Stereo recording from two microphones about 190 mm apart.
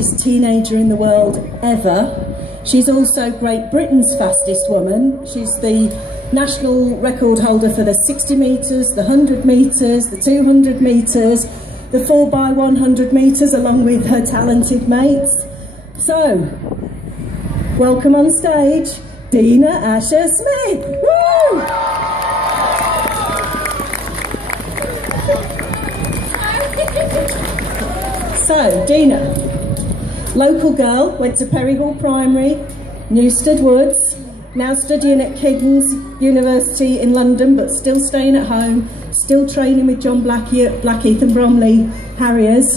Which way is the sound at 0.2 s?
30° right (ahead or behind).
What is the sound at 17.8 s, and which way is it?
A woman's voice, 30° right (ahead or behind).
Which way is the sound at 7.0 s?
50° right (ahead or behind).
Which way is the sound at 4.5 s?
30° right (ahead or behind).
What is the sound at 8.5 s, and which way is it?
A woman's voice, 30° right (ahead or behind).